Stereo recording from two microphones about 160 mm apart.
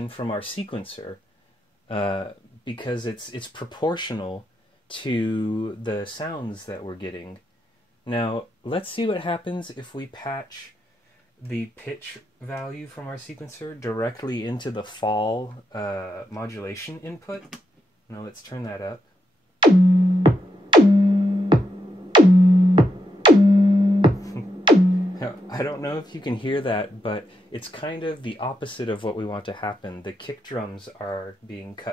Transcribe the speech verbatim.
from our sequencer uh, because it's it's proportional to the sounds that we're getting. Now let's see what happens if we patch the pitch value from our sequencer directly into the fall uh, modulation input. Now let's turn that up. I don't know if you can hear that, but it's kind of the opposite of what we want to happen. The kick drums are being cut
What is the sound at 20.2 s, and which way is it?
Music, 30° right (ahead or behind).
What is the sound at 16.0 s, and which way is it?
Speech, 20° left (ahead or behind).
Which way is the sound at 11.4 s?
10° left (ahead or behind).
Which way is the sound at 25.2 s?
25° left (ahead or behind).